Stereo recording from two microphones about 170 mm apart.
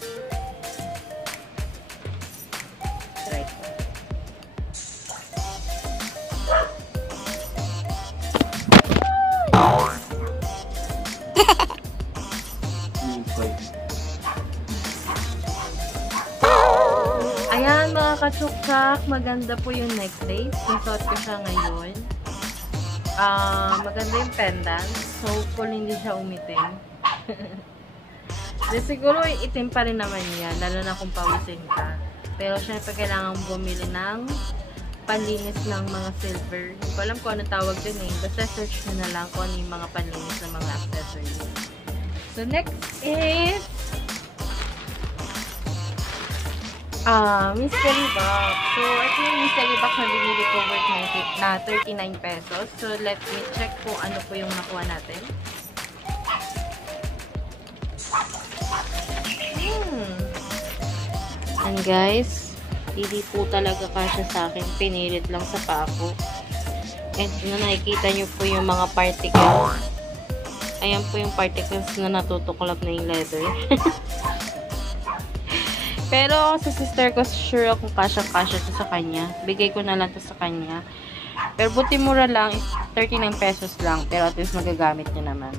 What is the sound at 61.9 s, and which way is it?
Speech, 10° left (ahead or behind).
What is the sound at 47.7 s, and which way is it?
Speech, centre (ahead or behind).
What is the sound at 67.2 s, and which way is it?
Speech, 5° left (ahead or behind).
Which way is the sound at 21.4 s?
Centre (ahead or behind).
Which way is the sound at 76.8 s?
20° left (ahead or behind).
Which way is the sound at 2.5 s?
Centre (ahead or behind).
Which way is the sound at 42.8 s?
Centre (ahead or behind).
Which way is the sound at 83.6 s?
Centre (ahead or behind).